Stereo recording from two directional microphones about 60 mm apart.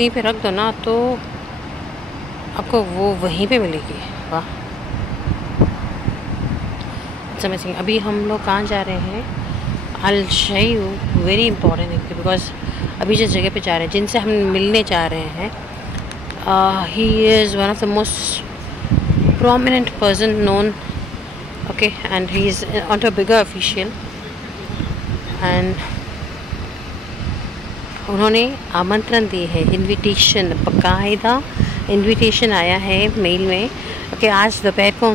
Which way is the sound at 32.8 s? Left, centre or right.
Centre.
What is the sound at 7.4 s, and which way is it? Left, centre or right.
Speech, centre.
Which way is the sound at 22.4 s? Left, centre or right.
Right.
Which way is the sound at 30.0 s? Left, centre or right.
Right.